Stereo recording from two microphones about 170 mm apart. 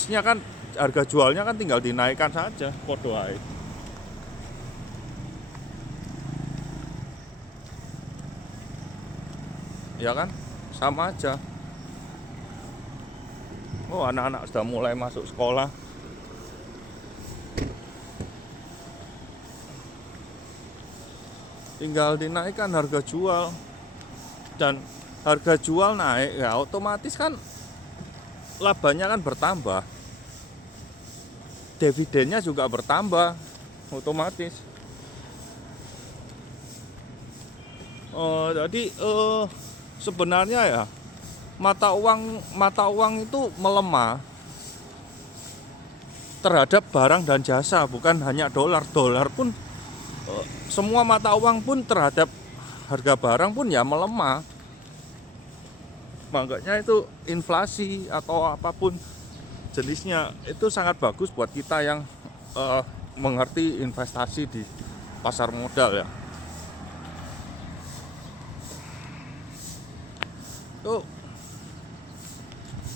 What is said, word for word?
Nya kan harga jualnya kan tinggal dinaikkan saja, podo ae. Ya kan, sama aja. Oh, anak-anak sudah mulai masuk sekolah. Tinggal dinaikkan harga jual. Dan harga jual naik, ya otomatis kan labanya kan bertambah. Dividennya juga bertambah otomatis. Oh, jadi eh, sebenarnya ya mata uang mata uang itu melemah terhadap barang dan jasa, bukan hanya dolar. Dolar pun eh, semua mata uang pun terhadap harga barang pun ya melemah. Makanya itu inflasi atau apapun jenisnya itu sangat bagus buat kita yang uh, mengerti investasi di pasar modal ya. Tuh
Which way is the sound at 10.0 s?
20° left (ahead or behind).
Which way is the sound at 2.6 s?
40° left (ahead or behind).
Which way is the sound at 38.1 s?
35° left (ahead or behind).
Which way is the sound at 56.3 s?
20° left (ahead or behind).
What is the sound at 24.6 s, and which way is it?
Speech, 25° left (ahead or behind).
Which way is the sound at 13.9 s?
15° left (ahead or behind).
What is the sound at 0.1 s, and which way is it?
Speech, 10° left (ahead or behind).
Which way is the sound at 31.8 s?
25° left (ahead or behind).